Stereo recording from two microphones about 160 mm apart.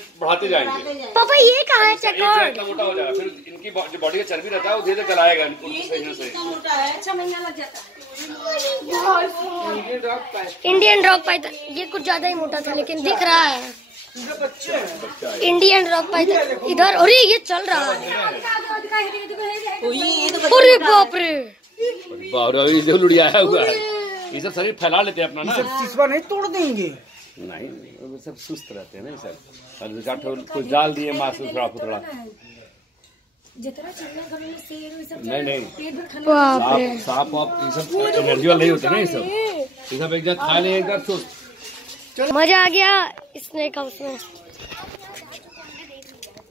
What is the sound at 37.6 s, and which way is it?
Speech, 90° left.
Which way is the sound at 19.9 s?
25° right (ahead or behind).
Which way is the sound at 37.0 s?
20° left (ahead or behind).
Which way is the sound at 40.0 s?
35° right (ahead or behind).